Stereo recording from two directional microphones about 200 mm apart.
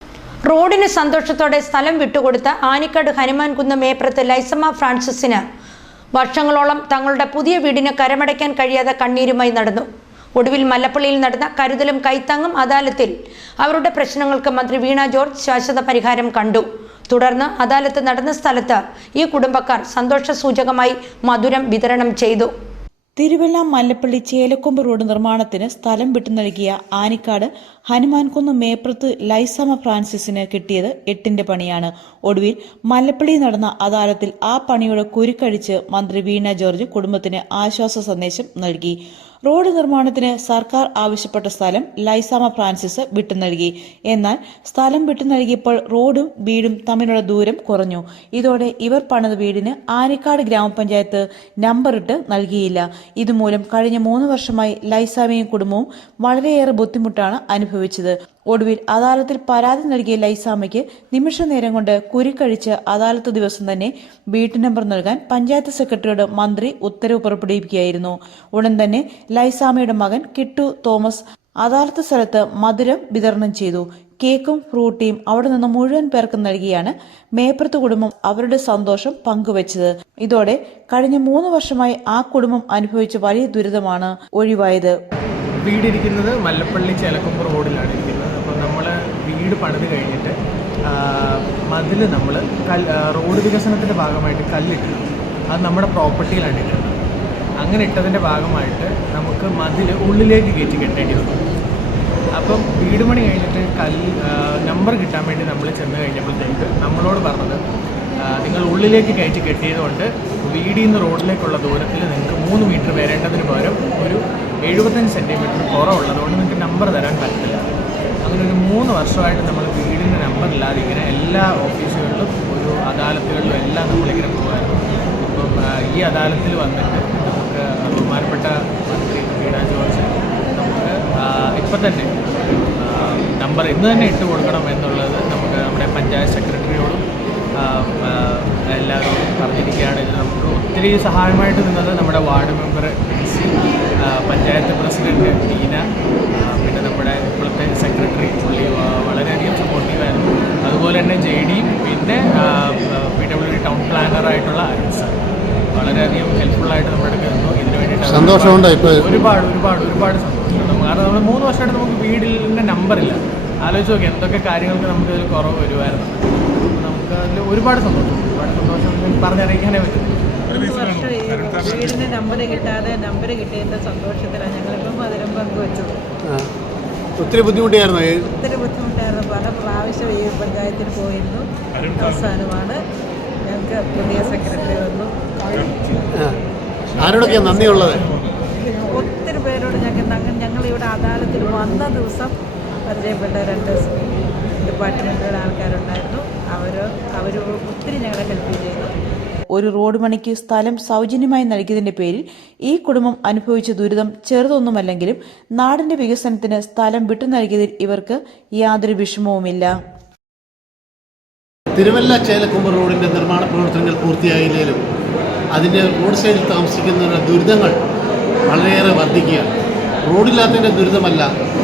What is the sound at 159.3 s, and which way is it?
Speech, 10° left (ahead or behind).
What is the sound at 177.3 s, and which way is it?
A man's voice, 5° right (ahead or behind).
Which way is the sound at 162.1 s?
10° left (ahead or behind).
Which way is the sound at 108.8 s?
10° left (ahead or behind).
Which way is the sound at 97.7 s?
10° left (ahead or behind).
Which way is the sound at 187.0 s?
5° right (ahead or behind).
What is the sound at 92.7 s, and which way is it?
Speech, 15° left (ahead or behind).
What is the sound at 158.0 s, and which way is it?
Speech, 20° right (ahead or behind).